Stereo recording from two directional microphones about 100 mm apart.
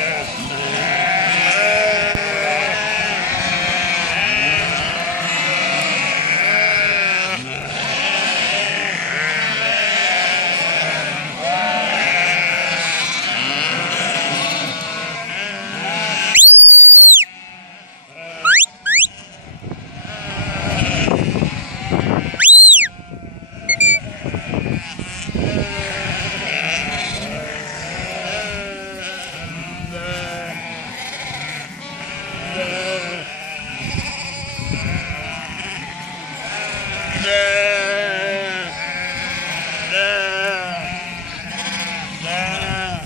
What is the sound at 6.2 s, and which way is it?
Sheep, 65° right (ahead or behind).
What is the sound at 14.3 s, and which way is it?
Sheep, 45° left (ahead or behind).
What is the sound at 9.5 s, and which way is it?
Sheep, 40° right (ahead or behind).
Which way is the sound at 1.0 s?
40° right (ahead or behind).